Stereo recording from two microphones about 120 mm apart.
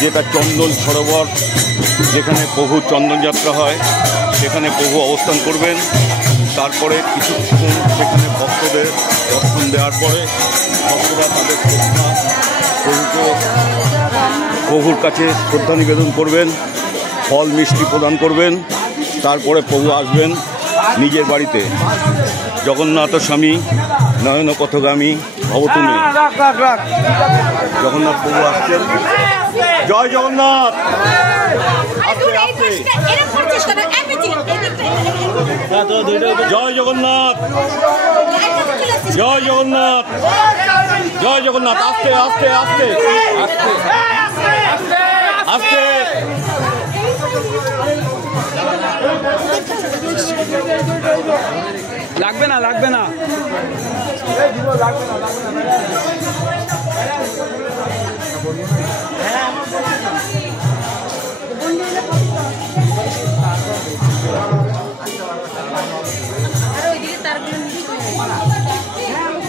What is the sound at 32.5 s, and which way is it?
Speech, 90° right.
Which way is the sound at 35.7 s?
90° right.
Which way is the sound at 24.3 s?
30° left (ahead or behind).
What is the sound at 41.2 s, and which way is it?
A man's voice, 55° right (ahead or behind).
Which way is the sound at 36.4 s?
55° right (ahead or behind).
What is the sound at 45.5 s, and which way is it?
A man's voice, 50° right (ahead or behind).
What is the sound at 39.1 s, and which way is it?
A man's voice, 60° right (ahead or behind).